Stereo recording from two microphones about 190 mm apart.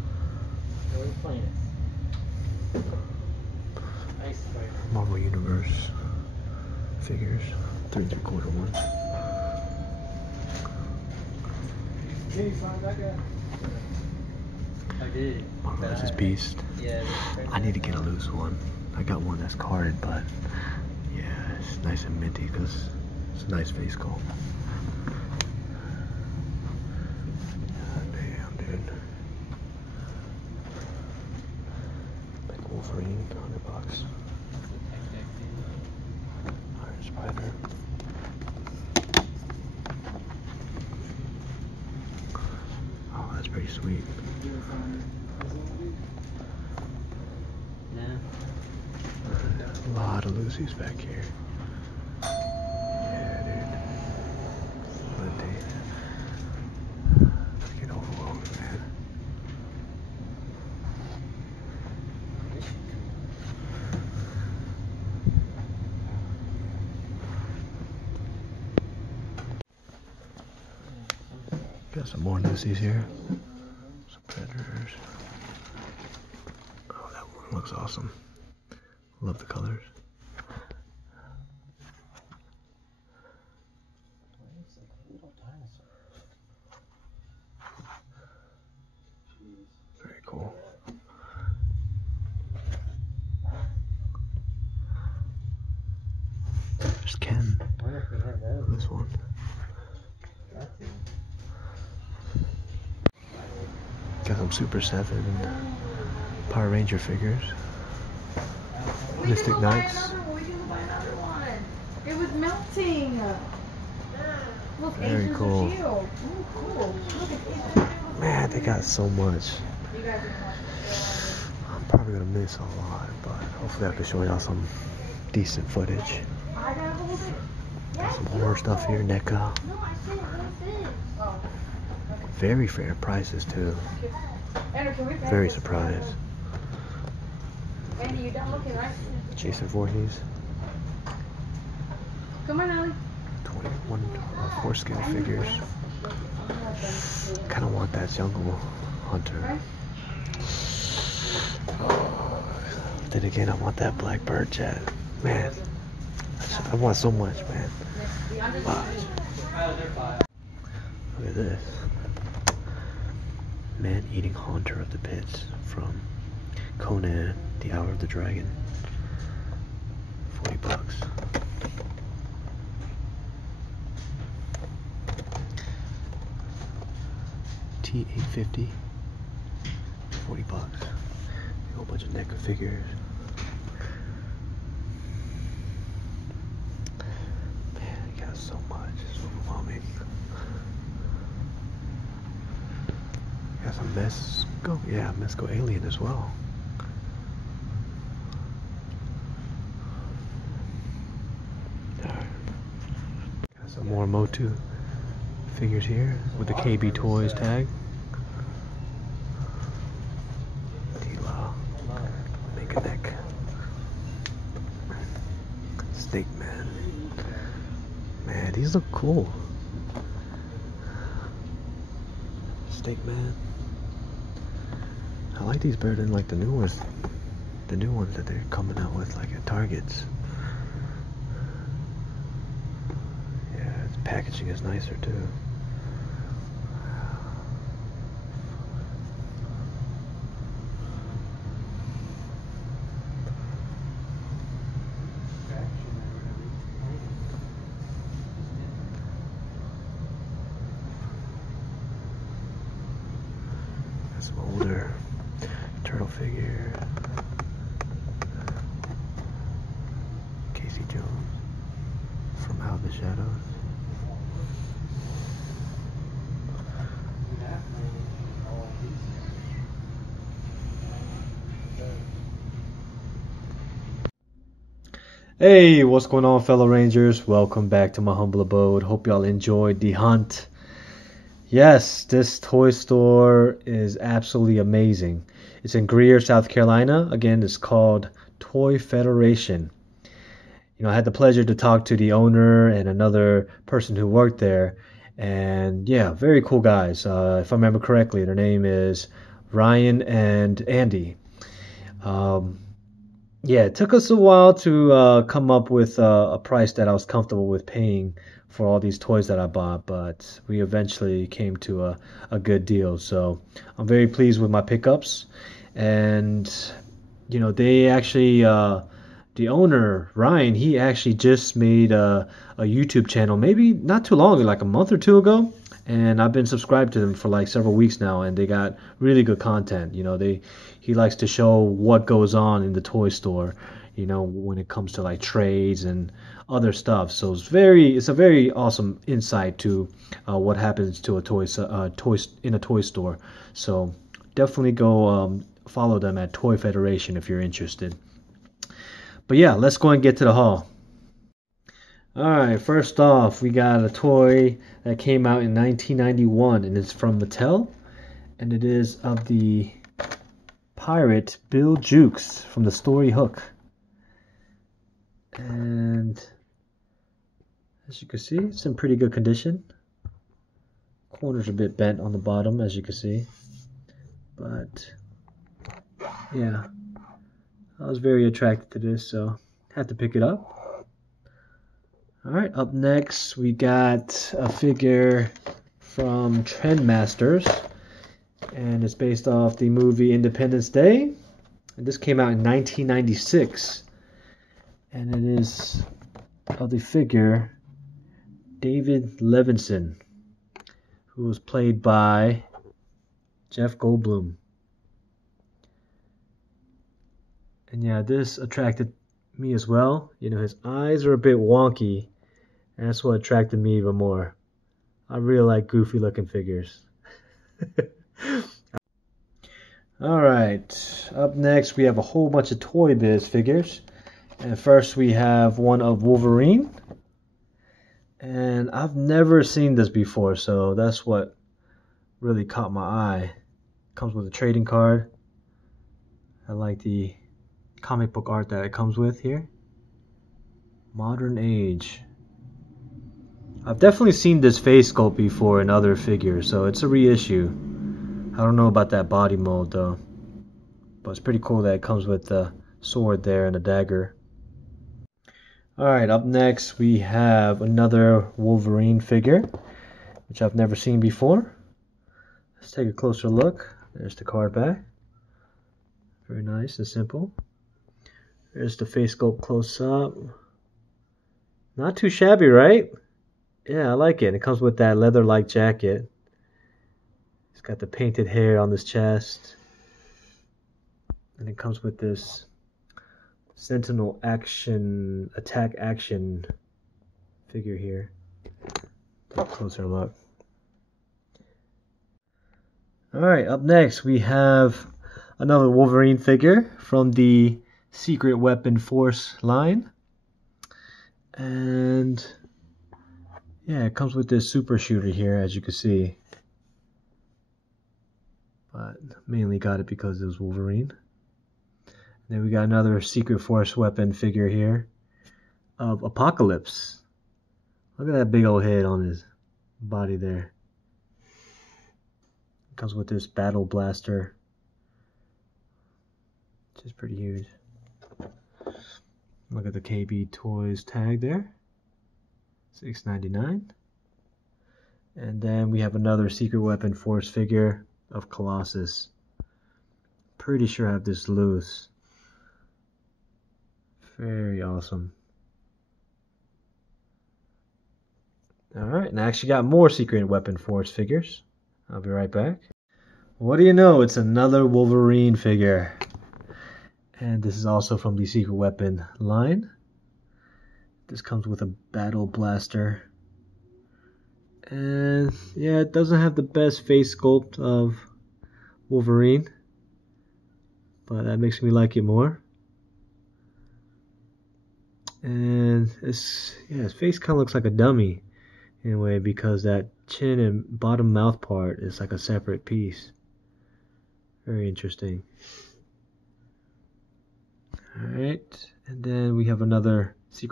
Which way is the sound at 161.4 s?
10° left (ahead or behind).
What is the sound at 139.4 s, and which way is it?
Speech, 10° left (ahead or behind).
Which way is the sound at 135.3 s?
15° left (ahead or behind).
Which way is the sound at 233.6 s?
5° left (ahead or behind).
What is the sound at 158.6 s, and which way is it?
Speech, 5° left (ahead or behind).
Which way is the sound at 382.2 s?
Centre (ahead or behind).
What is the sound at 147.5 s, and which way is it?
Speech, 10° left (ahead or behind).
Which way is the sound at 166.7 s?
5° left (ahead or behind).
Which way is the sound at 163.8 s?
10° left (ahead or behind).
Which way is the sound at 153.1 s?
25° left (ahead or behind).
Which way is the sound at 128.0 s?
10° left (ahead or behind).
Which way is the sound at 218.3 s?
15° left (ahead or behind).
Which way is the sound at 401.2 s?
Centre (ahead or behind).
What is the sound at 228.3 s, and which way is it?
Speech, 20° left (ahead or behind).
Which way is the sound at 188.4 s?
5° left (ahead or behind).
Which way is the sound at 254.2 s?
10° left (ahead or behind).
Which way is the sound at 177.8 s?
Centre (ahead or behind).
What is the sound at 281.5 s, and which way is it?
Speech, centre (ahead or behind).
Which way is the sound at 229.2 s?
10° left (ahead or behind).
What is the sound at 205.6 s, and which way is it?
Speech, 10° left (ahead or behind).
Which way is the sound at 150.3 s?
20° left (ahead or behind).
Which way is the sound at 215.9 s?
15° left (ahead or behind).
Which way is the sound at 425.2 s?
5° left (ahead or behind).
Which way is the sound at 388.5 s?
Centre (ahead or behind).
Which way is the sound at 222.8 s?
25° left (ahead or behind).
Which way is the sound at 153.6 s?
Centre (ahead or behind).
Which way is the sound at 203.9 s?
5° left (ahead or behind).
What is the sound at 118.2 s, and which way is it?
Speech, 10° left (ahead or behind).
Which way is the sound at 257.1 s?
5° right (ahead or behind).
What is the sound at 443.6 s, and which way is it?
Speech, 5° left (ahead or behind).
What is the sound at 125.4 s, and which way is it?
Speech, centre (ahead or behind).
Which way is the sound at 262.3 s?
10° left (ahead or behind).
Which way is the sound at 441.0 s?
5° left (ahead or behind).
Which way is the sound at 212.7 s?
15° left (ahead or behind).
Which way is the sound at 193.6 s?
5° left (ahead or behind).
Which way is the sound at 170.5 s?
5° left (ahead or behind).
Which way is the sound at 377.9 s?
Centre (ahead or behind).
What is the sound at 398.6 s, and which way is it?
Speech, 10° left (ahead or behind).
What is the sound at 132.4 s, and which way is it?
Speech, 10° left (ahead or behind).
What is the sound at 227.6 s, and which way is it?
Speech, 5° left (ahead or behind).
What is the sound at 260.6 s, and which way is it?
Whispering, 15° left (ahead or behind).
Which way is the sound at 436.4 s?
5° left (ahead or behind).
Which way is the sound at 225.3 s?
20° left (ahead or behind).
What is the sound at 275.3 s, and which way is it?
Speech, 5° left (ahead or behind).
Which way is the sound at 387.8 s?
5° right (ahead or behind).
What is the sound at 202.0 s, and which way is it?
Clip-clop, centre (ahead or behind).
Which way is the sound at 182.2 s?
20° left (ahead or behind).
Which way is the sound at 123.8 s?
15° left (ahead or behind).